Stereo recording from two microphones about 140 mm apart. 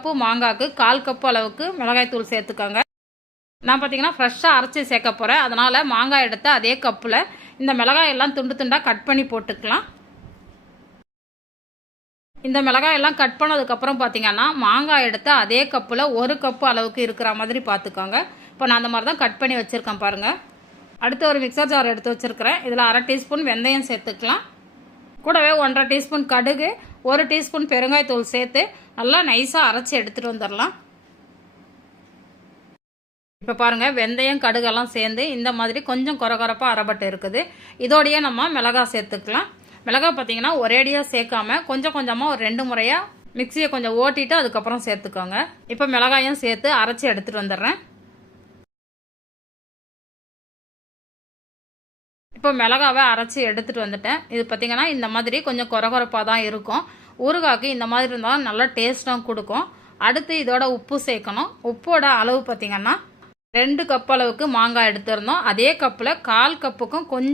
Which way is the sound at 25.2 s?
15° left (ahead or behind).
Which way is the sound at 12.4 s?
10° left (ahead or behind).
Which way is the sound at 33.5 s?
10° left (ahead or behind).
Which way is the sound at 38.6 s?
15° left (ahead or behind).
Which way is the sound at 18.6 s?
5° left (ahead or behind).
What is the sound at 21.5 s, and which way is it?
A woman's voice, 20° left (ahead or behind).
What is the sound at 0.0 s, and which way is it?
A woman's voice, centre (ahead or behind).